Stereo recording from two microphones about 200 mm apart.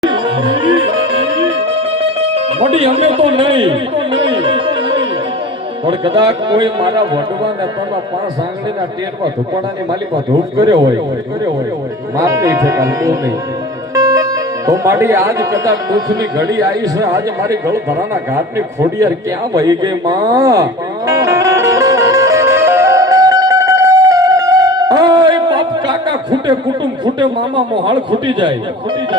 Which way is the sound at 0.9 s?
65° right (ahead or behind).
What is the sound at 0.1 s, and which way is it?
Music, 25° right (ahead or behind).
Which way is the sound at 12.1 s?
15° right (ahead or behind).